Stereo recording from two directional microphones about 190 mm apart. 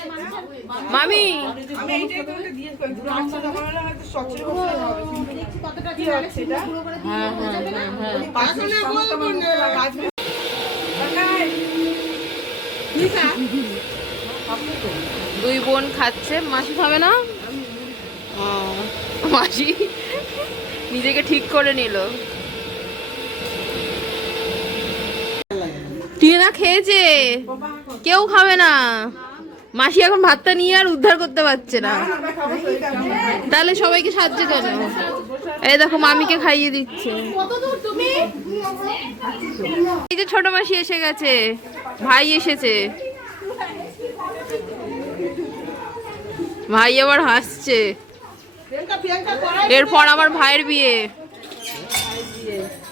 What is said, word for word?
মামি আমি এইটাই তোমাকে জিজ্ঞেস করি আচ্ছা তাহলে হয়তো সচেতন হতে হবে কিন্তু কতটা কি আছে এটা হ্যাঁ হ্যাঁ হ্যাঁ পাশে না বলবো না গাছ বানাই ঠিক আছে দুই বোন খাচ্ছে মাসি খাবে না ও মাসি নিজেকে ঠিক করে নিল টিনা খেয়েছে কেউ খাবে না মাসি এখন ভাতটা নিয়ে আর উদ্ধার করতে পারছে না তাহলে সবাইকে সাহায্য কেন এই দেখো মামিকে খাইয়ে দিচ্ছে এই যে ছোট মাসি এসে গেছে ভাই এসেছে ভাই আবার হাসছে এরপর আমার ভাইয়ের বিয়ে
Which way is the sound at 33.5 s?
15° right (ahead or behind).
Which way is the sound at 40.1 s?
5° left (ahead or behind).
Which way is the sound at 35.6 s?
5° left (ahead or behind).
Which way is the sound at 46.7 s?
Centre (ahead or behind).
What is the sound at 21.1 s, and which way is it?
A woman's voice, 10° left (ahead or behind).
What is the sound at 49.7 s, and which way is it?
A woman's voice, 5° left (ahead or behind).